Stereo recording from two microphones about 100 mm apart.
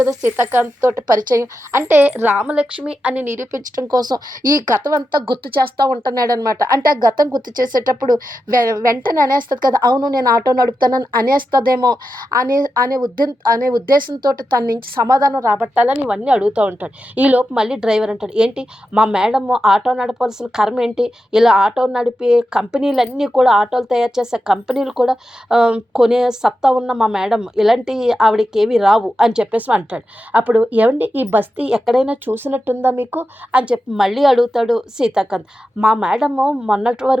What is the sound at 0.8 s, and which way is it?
A woman's voice, 35° right (ahead or behind).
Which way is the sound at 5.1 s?
55° right (ahead or behind).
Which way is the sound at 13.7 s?
50° right (ahead or behind).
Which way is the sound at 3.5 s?
40° right (ahead or behind).